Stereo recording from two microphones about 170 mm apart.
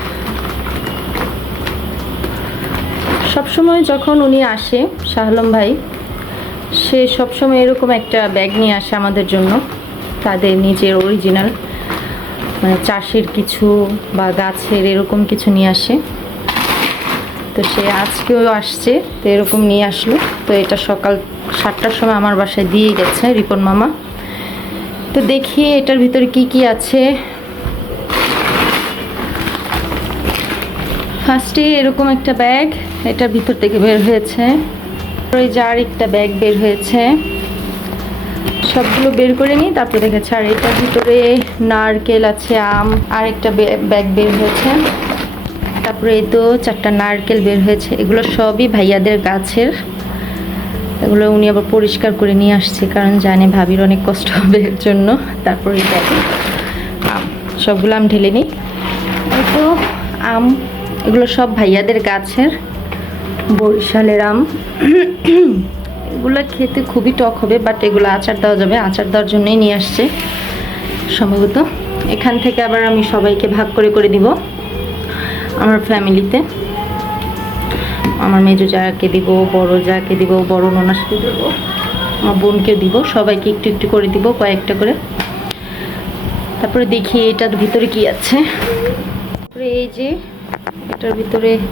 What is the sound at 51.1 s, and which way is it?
A woman's voice, centre (ahead or behind).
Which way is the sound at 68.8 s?
5° left (ahead or behind).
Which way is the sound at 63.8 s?
15° right (ahead or behind).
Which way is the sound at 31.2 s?
5° left (ahead or behind).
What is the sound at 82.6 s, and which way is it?
Speech, centre (ahead or behind).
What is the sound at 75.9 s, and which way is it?
A woman's voice, 10° right (ahead or behind).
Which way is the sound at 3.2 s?
15° left (ahead or behind).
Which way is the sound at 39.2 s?
Centre (ahead or behind).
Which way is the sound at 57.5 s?
5° left (ahead or behind).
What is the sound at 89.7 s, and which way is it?
Speech, 5° left (ahead or behind).